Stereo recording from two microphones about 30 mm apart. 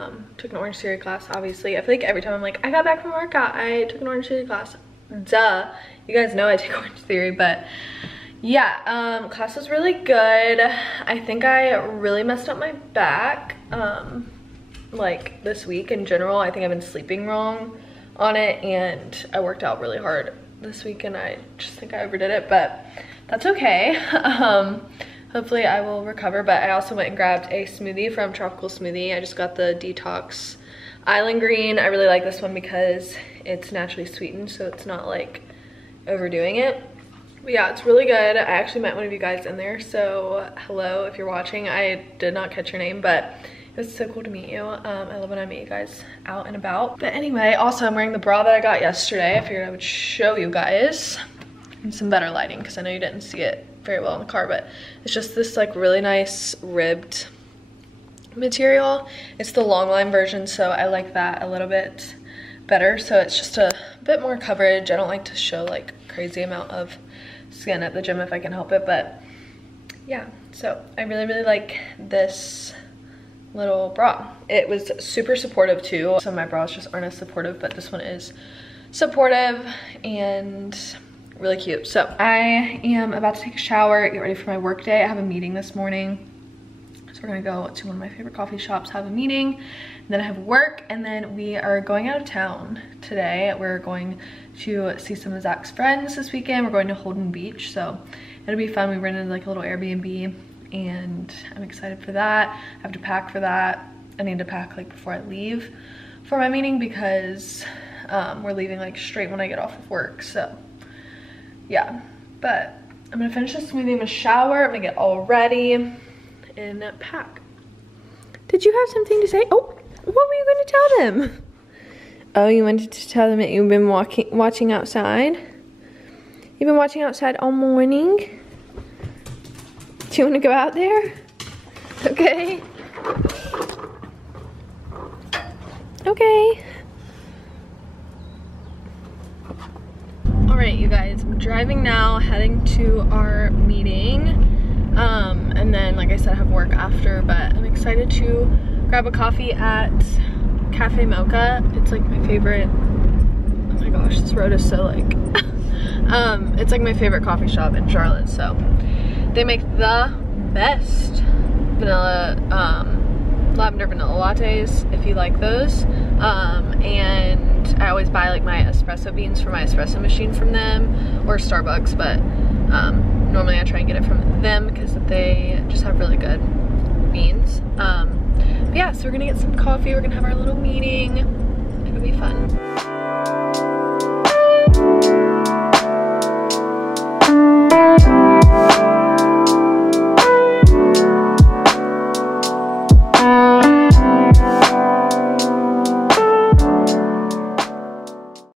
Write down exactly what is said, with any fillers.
Um, took an Orange Theory class, obviously. I feel like every time I'm like, I got back from workout, I took an Orange Theory class. Duh. You guys know I take Orange Theory, but yeah, um, class was really good. I think I really messed up my back, um, like this week in general. I think I've been sleeping wrong on it, and I worked out really hard this week, and I just think I overdid it, but that's okay. Um, hopefully I will recover, but I also went and grabbed a smoothie from Tropical Smoothie. I just got the Detox Island Green. I really like this one because it's naturally sweetened, so it's not like overdoing it. But yeah, it's really good. I actually met one of you guys in there, so hello if you're watching. I did not catch your name, but it was so cool to meet you. Um, I love when I meet you guys out and about. But anyway, also I'm wearing the bra that I got yesterday. I figured I would show you guys in some better lighting because I know you didn't see it very well in the car, but it's just this like really nice ribbed material. It's the long line version, so I like that a little bit better. So it's just a bit more coverage. I don't like to show like crazy amount of skin at the gym if I can help it, but yeah, so I really really like this little bra. It was super supportive too. Some of my bras just aren't as supportive, but this one is supportive and really cute. So I am about to take a shower, get ready for my work day. I have a meeting this morning, so we're gonna go to one of my favorite coffee shops, have a meeting, and then I have work, and then we are going out of town today. We're going to see some of Zach's friends this weekend. We're going to Holden Beach, so it'll be fun. We rented like a little Airbnb, and I'm excited for that. I have to pack for that. I need to pack like before I leave for my meeting because um, we're leaving like straight when I get off of work, so yeah. But I'm gonna finish this smoothie, I'm gonna shower, I'm gonna get all ready and pack. Did you have something to say? Oh, what were you gonna tell them? Oh, you wanted to tell them that you've been walking, watching outside? You've been watching outside all morning? Do you want to go out there? Okay. Okay. All right, you guys, I'm driving now, heading to our meeting. Um, and then, like I said, I have work after, but I'm excited to grab a coffee at Cafe Mocha. It's like my favorite. Oh my gosh, this road is so like um it's like my favorite coffee shop in Charlotte. So they make the best vanilla um lavender vanilla lattes if you like those, um and I always buy like my espresso beans for my espresso machine from them, or Starbucks, but um normally I try and get it from them because they just have really good beans. um But yeah, so we're gonna get some coffee, we're gonna have our little meeting, it'll be fun.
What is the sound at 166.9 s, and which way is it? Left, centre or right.
Speech, centre.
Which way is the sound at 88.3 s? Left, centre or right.
Centre.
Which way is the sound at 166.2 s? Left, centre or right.
Centre.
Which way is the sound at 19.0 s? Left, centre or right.
Centre.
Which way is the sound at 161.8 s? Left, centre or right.
Centre.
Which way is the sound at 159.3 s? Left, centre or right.
Centre.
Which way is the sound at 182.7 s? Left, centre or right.
Centre.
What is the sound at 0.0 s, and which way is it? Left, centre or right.
A woman's voice, centre.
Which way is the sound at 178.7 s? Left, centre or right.
Centre.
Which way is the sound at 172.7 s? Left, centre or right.
Centre.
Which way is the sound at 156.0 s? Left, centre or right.
Centre.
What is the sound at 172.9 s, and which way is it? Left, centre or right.
Speech, centre.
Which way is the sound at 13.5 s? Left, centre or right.
Centre.